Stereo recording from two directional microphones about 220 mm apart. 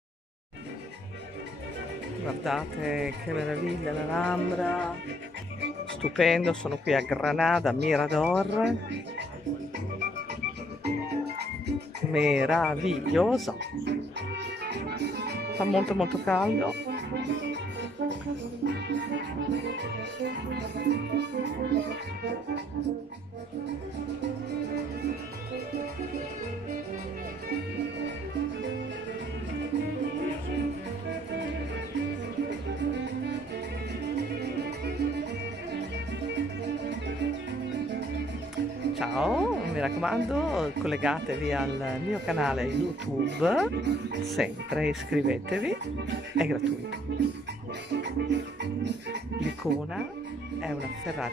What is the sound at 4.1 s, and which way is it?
Speech, 5° left (ahead or behind).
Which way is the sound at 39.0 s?
Centre (ahead or behind).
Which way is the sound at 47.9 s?
50° right (ahead or behind).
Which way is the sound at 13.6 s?
50° right (ahead or behind).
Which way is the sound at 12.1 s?
5° right (ahead or behind).